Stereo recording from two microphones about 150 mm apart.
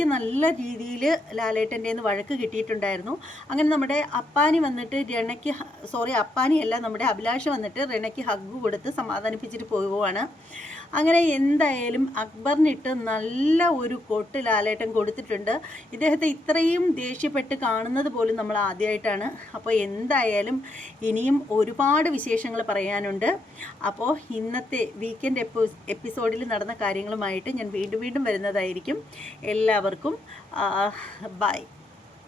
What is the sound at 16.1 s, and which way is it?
Speech, 10° left (ahead or behind).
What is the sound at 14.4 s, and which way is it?
A woman's voice, 10° left (ahead or behind).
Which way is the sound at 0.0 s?
10° left (ahead or behind).